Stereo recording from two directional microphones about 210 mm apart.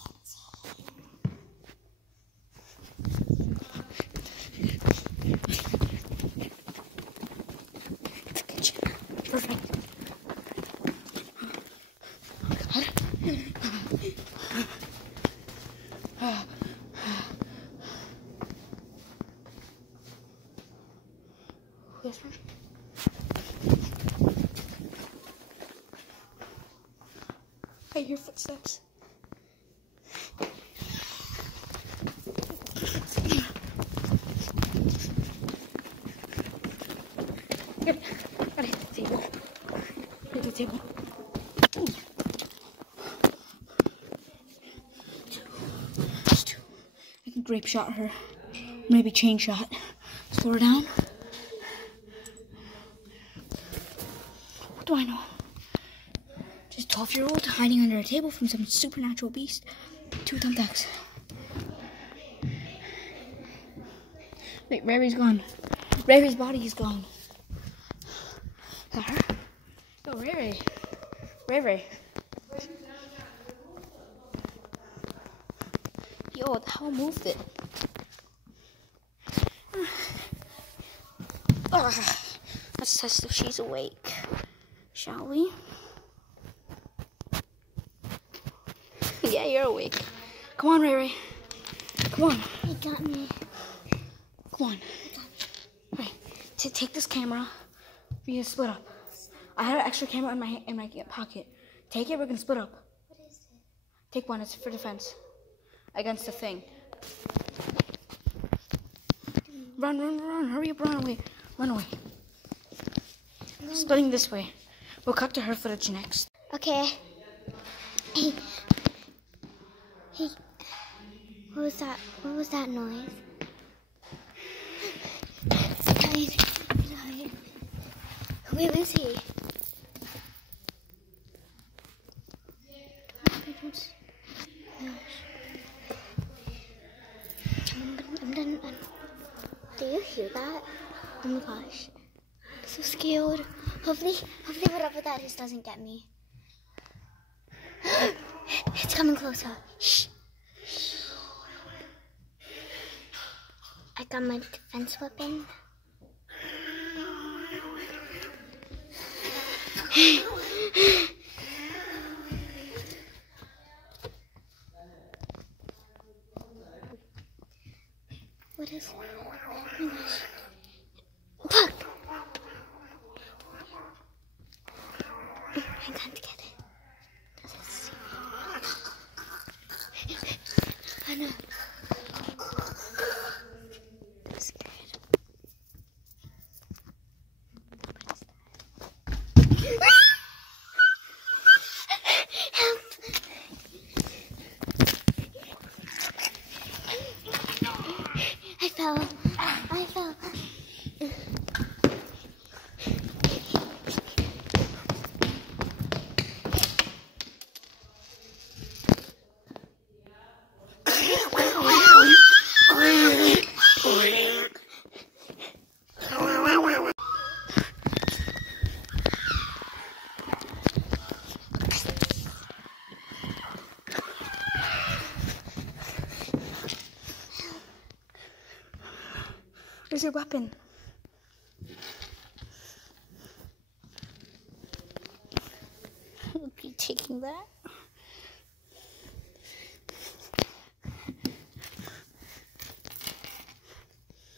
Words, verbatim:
I hear footsteps. Get it. Gotta hit the table. Hit the table. Ooh. Two. Just two. I can grape shot her. Maybe chain shot. Slow her down. What do I know? Just a twelve-year-old hiding under a table from some supernatural beast. Two thumbtacks. Wait, Rary's gone. Rary's body is gone. Is that her? No, Rary. Rary. Yo, the hell moved it? Ugh. Let's test if she's awake. Shall we? Yeah, you're awake. Come on, Rary. Come on. You got me. Come on. You got me. Right. To take this camera, we gonna split up. I had an extra camera in my in my pocket. Take it. We're gonna split up. What is it? Take one. It's for defense against the thing. Run, run, run! Hurry up! Run away! Run away! Run. Splitting this way. We'll cut to her footage next. Okay. Hey. Hey. What was that? What was that noise? Hide. Hide. Where is he? Do you hear that? Oh my gosh. I'm so scared. Hopefully, hopefully whatever that is doesn't get me. It's coming closer. Shh. Shh. I got my defense weapon. What is it? Oh my gosh. Look! I can't get it. Does it see me? I know. I'm scared. What is that? Help! I fell. I fell. Where's your weapon? I'll be taking that.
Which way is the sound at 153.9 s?
5° right (ahead or behind).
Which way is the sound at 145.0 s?
5° left (ahead or behind).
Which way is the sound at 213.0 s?
15° left (ahead or behind).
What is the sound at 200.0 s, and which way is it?
Babbling, 15° right (ahead or behind).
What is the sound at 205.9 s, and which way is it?
Tap, 5° left (ahead or behind).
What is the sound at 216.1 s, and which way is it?
Groan, 10° right (ahead or behind).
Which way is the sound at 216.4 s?
5° right (ahead or behind).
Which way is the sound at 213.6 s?
30° left (ahead or behind).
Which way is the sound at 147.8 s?
15° left (ahead or behind).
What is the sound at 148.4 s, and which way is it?
Music, centre (ahead or behind).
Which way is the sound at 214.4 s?
15° left (ahead or behind).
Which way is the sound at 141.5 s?
Centre (ahead or behind).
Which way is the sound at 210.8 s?
15° left (ahead or behind).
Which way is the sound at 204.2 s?
60° right (ahead or behind).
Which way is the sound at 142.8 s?
20° left (ahead or behind).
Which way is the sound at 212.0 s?
5° right (ahead or behind).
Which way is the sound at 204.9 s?
15° right (ahead or behind).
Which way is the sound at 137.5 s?
5° left (ahead or behind).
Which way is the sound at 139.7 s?
10° right (ahead or behind).